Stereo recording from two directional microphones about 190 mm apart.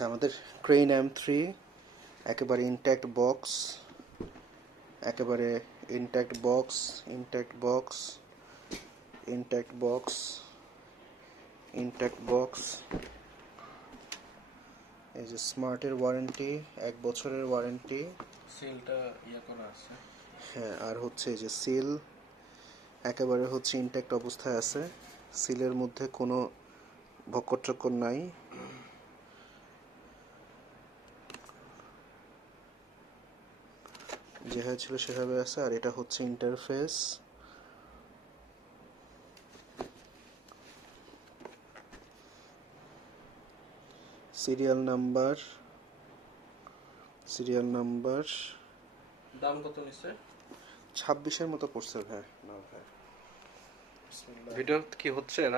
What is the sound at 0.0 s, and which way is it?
Speech, 20° right (ahead or behind).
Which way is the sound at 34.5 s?
20° right (ahead or behind).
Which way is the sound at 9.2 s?
15° right (ahead or behind).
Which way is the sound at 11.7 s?
10° right (ahead or behind).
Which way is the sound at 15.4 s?
15° right (ahead or behind).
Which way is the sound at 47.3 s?
35° right (ahead or behind).